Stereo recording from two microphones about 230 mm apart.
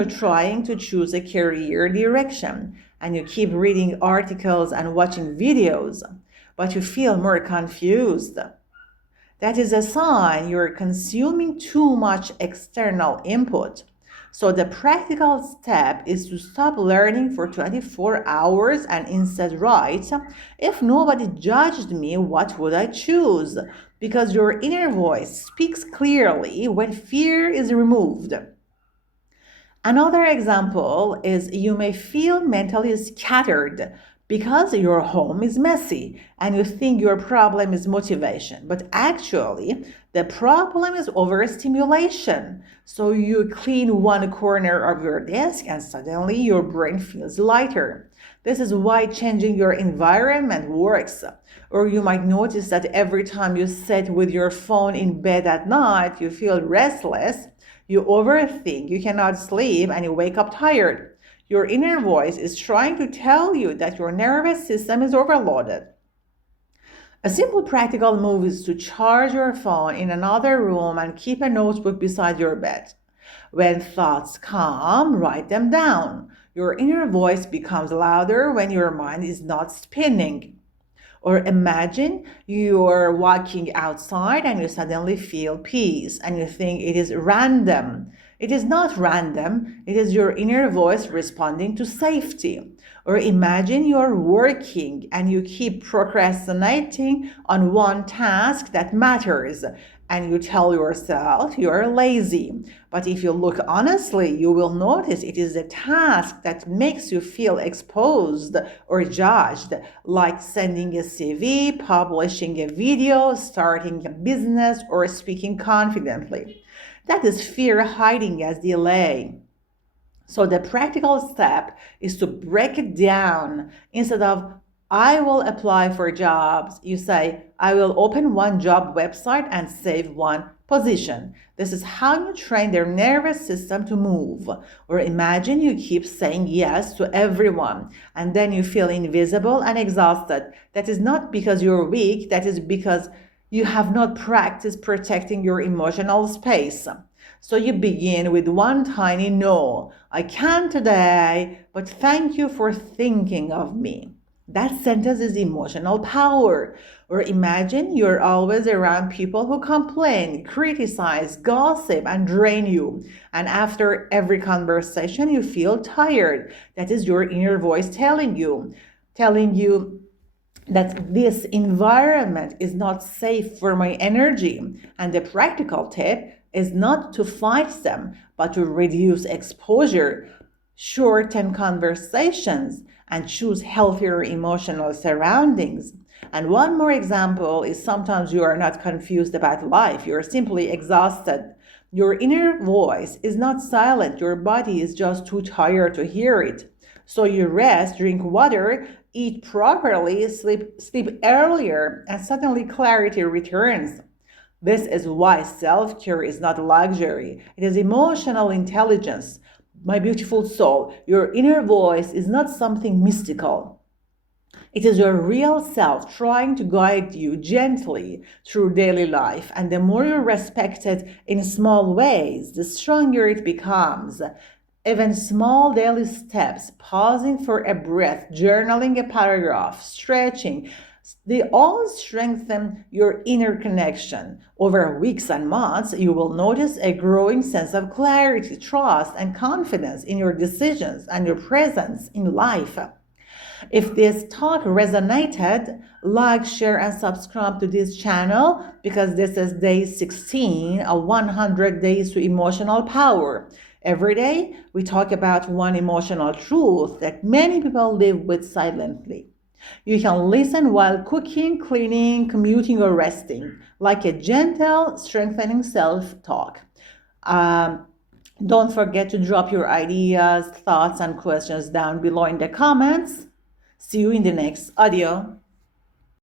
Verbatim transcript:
trying to choose a career direction and you keep reading articles and watching videos, but you feel more confused, that is a sign you're consuming too much external input. So the practical step is to stop learning for twenty-four hours and instead write, if nobody judged me, what would I choose? Because your inner voice speaks clearly when fear is removed. Another example is you may feel mentally scattered because your home is messy and you think your problem is motivation, but actually the problem is overstimulation. So you clean one corner of your desk and suddenly your brain feels lighter. This is why changing your environment works. Or you might notice that every time you sit with your phone in bed at night, you feel restless, you overthink, you cannot sleep, and you wake up tired. Your inner voice is trying to tell you that your nervous system is overloaded. A simple practical move is to charge your phone in another room and keep a notebook beside your bed. When thoughts come, write them down. Your inner voice becomes louder when your mind is not spinning. Or imagine you're walking outside and you suddenly feel peace and you think it is random. It is not random. It is your inner voice responding to safety. Or imagine you're working and you keep procrastinating on one task that matters and you tell yourself you're lazy. But if you look honestly, you will notice it is the task that makes you feel exposed or judged, like sending a C V, publishing a video, starting a business, or speaking confidently. That is fear hiding as delay. So the practical step is to break it down. Instead of, I will apply for jobs, you say, I will open one job website and save one position. This is how you train their nervous system to move. Or imagine you keep saying yes to everyone and then you feel invisible and exhausted. That is not because you're weak, that is because you have not practiced protecting your emotional space. So you begin with one tiny no. I can't today, but thank you for thinking of me. That sentence is emotional power. Or imagine you're always around people who complain, criticize, gossip, and drain you. And after every conversation, you feel tired. That is your inner voice telling you, telling you, that this environment is not safe for my energy. And the practical tip is not to fight them, but to reduce exposure, shorten conversations, and choose healthier emotional surroundings. And one more example is sometimes you are not confused about life, you're simply exhausted. Your inner voice is not silent, your body is just too tired to hear it. So you rest, drink water, eat properly, sleep, sleep earlier, and suddenly clarity returns. This is why self-care is not luxury. It is emotional intelligence. My beautiful soul, your inner voice is not something mystical. It is your real self trying to guide you gently through daily life. And the more you respect it in small ways, the stronger it becomes. Even small daily steps, pausing for a breath, journaling a paragraph, stretching, they all strengthen your inner connection. Over weeks and months, you will notice a growing sense of clarity, trust, and confidence in your decisions and your presence in life. If this talk resonated, like, share, and subscribe to this channel because this is day sixteen of one hundred days to emotional power. Every day, we talk about one emotional truth that many people live with silently. You can listen while cooking, cleaning, commuting, or resting, like a gentle, strengthening self-talk. Um, don't forget to drop your ideas, thoughts, and questions down below in the comments. See you in the next audio.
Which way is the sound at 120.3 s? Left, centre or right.
Right.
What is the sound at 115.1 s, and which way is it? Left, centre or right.
A woman's voice, right.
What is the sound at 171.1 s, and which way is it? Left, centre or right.
Speech, centre.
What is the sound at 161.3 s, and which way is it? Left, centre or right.
Speech, right.